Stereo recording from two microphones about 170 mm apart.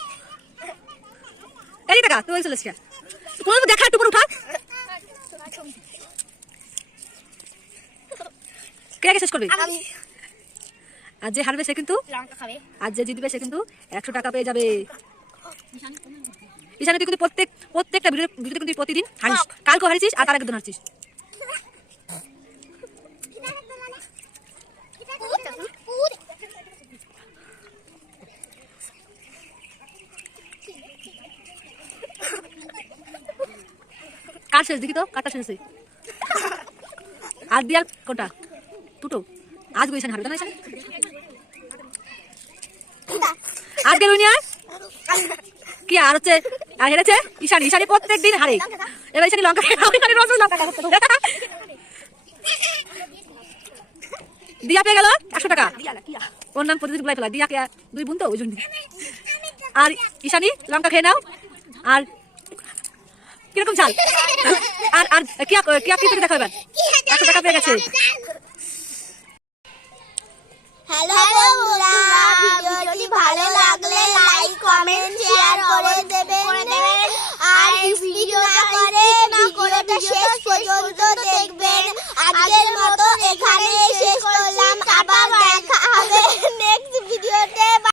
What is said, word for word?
এই টাকা তুই চলেছিস কে কোন দেখা একটু উপর উঠা কে কে শেষ করবে আমি আজ যে হারবে সে কিন্তু লঙ্কা খাবে আজ যে জিতবে সে কিন্তু একশো টাকা পেয়ে যাবে ঈশান তুই কিন্তু প্রত্যেক প্রত্যেকটা ভিডিওতে কিন্তু প্রতিদিন হারিস কালকে হারিছিস আর তার আগের দিন হারছিস কার শেষ দেখি তো কারটা শেষ আর দিয়ার কোনটা দুটো আজ গো ঈশান হারবে না ঈশান আজকে রুনিয়া কি আর হচ্ছে আর হেরেছে ঈশান ঈশানি প্রত্যেক দিন হারে এবার ঈশানি লঙ্কা খাবে ঈশানি রস লঙ্কা দিয়া পেয়ে গেল একশো টাকা ওর নাম প্রতিদিন গুলাই ফেলা দিয়া কে দুই বোন তো ওই জন্য আর ঈশানি লঙ্কা খেয়ে নাও আর কিরকম চাল আর আর কিয়া কিয়া কি দেখো এবার একশো টাকা পেয়ে গেছে হ্যালো বন্ধুরা ভিডিওটি ভালো লাগলে লাইক কমেন্ট শেয়ার করে দেবেন আর এই ভিডিওটা করে ভিডিওটা শেষ পর্যন্ত দেখবেন আজকের মতো এখানেই শেষ করলাম আবার দেখা হবে নেক্সট ভিডিওতে।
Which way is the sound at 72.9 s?
15° left (ahead or behind).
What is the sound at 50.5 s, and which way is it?
A woman's voice, 15° right (ahead or behind).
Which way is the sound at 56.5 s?
Centre (ahead or behind).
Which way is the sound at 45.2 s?
10° left (ahead or behind).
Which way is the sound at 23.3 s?
20° right (ahead or behind).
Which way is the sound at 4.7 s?
20° right (ahead or behind).